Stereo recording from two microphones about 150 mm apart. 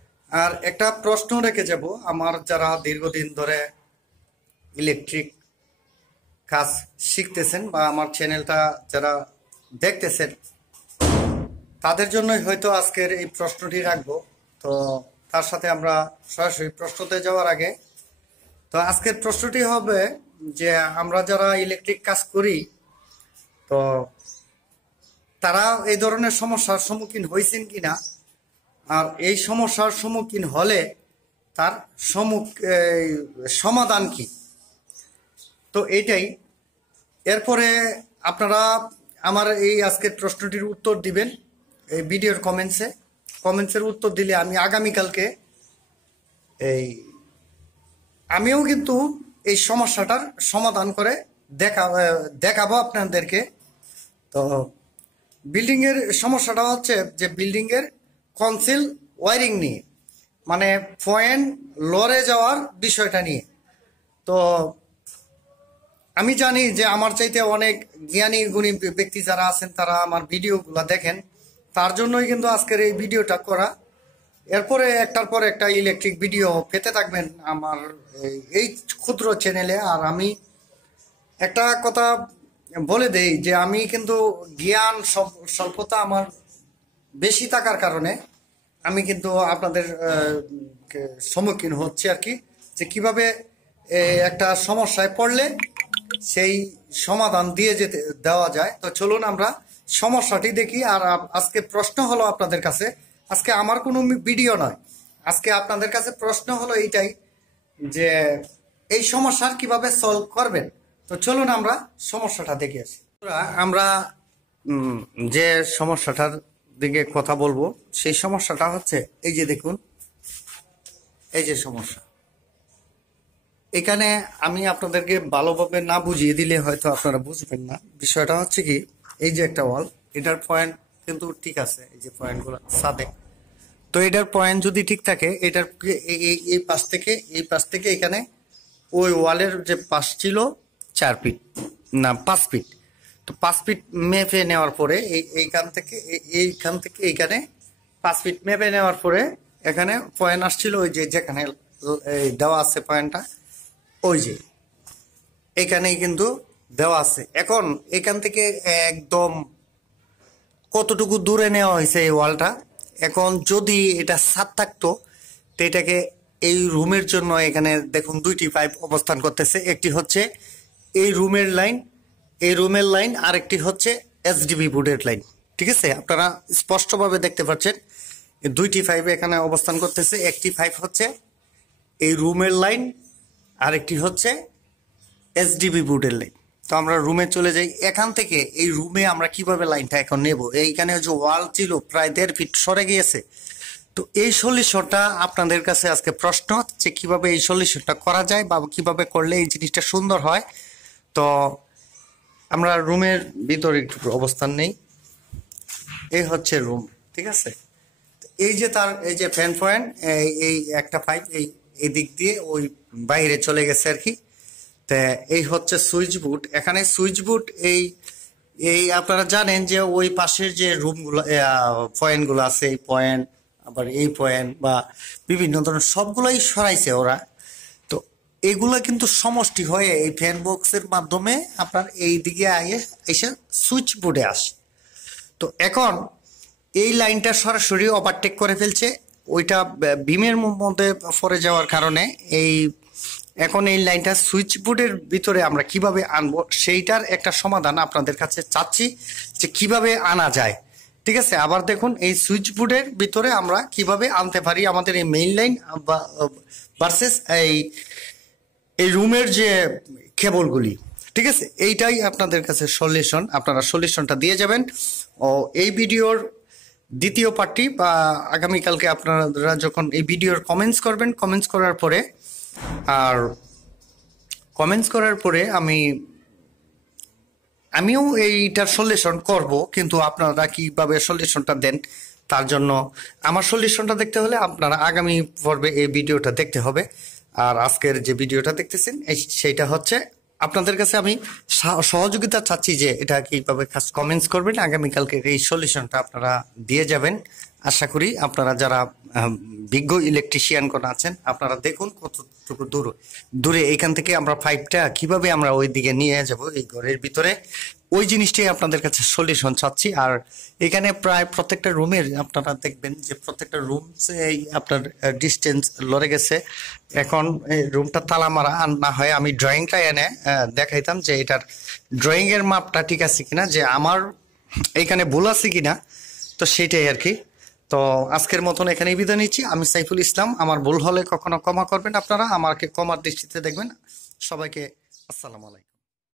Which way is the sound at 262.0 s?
25° right (ahead or behind).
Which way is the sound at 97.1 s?
10° right (ahead or behind).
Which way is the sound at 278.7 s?
10° right (ahead or behind).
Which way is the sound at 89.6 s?
10° right (ahead or behind).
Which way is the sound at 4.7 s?
5° right (ahead or behind).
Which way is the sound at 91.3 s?
10° right (ahead or behind).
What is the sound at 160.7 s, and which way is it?
Speech, 10° right (ahead or behind).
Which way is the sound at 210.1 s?
25° right (ahead or behind).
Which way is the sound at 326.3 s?
5° left (ahead or behind).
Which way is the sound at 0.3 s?
10° right (ahead or behind).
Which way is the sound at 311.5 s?
45° right (ahead or behind).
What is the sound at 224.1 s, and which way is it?
Speech, 20° right (ahead or behind).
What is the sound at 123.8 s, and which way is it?
A man's voice, 20° right (ahead or behind).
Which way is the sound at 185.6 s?
15° right (ahead or behind).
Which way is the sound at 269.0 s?
5° right (ahead or behind).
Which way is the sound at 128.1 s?
35° right (ahead or behind).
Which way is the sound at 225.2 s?
30° right (ahead or behind).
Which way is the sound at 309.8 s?
5° left (ahead or behind).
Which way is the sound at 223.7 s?
20° right (ahead or behind).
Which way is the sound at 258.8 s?
15° right (ahead or behind).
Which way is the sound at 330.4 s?
5° right (ahead or behind).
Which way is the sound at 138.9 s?
5° right (ahead or behind).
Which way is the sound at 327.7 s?
15° left (ahead or behind).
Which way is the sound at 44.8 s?
5° right (ahead or behind).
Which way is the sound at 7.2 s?
10° right (ahead or behind).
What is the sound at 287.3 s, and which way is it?
Speech, 15° right (ahead or behind).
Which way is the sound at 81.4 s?
15° right (ahead or behind).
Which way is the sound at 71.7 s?
10° right (ahead or behind).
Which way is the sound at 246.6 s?
5° right (ahead or behind).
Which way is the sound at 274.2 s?
15° left (ahead or behind).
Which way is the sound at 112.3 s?
15° right (ahead or behind).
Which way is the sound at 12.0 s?
15° right (ahead or behind).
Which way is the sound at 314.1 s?
15° right (ahead or behind).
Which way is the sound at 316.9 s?
Centre (ahead or behind).